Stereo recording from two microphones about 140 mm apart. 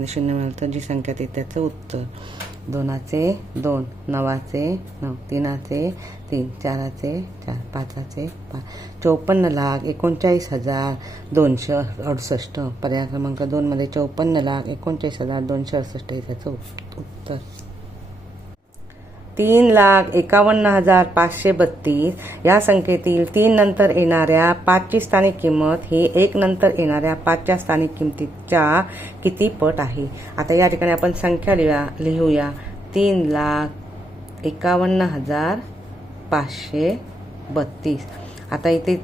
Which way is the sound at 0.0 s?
50° right (ahead or behind).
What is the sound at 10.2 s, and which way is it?
Speech, 25° right (ahead or behind).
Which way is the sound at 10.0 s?
15° right (ahead or behind).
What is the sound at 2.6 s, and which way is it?
Speech, 20° right (ahead or behind).